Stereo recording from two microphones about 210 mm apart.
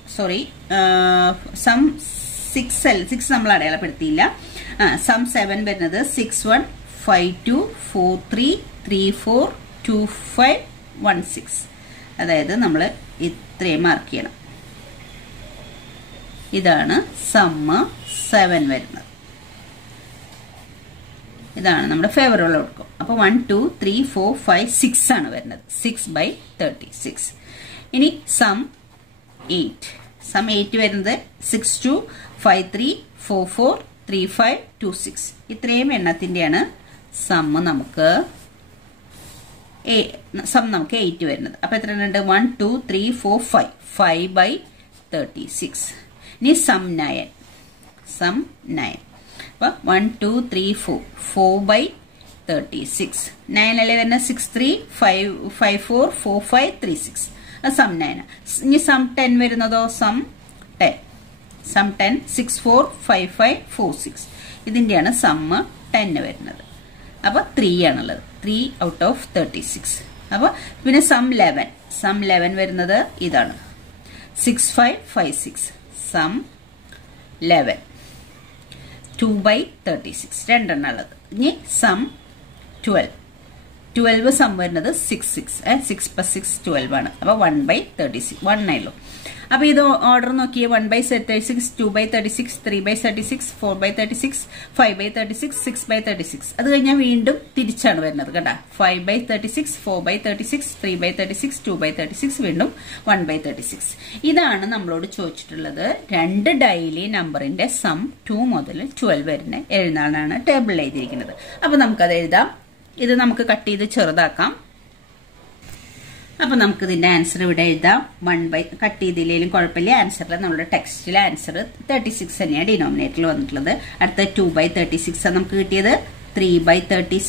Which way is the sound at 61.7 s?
55° left (ahead or behind).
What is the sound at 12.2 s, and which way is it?
A woman's voice, 50° left (ahead or behind).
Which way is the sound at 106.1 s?
55° left (ahead or behind).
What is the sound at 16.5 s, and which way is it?
A woman's voice, 55° left (ahead or behind).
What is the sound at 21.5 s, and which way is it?
Speech, 55° left (ahead or behind).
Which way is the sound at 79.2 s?
50° left (ahead or behind).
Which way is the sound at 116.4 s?
55° left (ahead or behind).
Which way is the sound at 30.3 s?
55° left (ahead or behind).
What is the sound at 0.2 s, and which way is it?
A woman's voice, 55° left (ahead or behind).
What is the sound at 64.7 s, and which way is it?
A woman's voice, 55° left (ahead or behind).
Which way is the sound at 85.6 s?
55° left (ahead or behind).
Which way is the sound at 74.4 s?
55° left (ahead or behind).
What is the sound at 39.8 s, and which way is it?
Speech, 55° left (ahead or behind).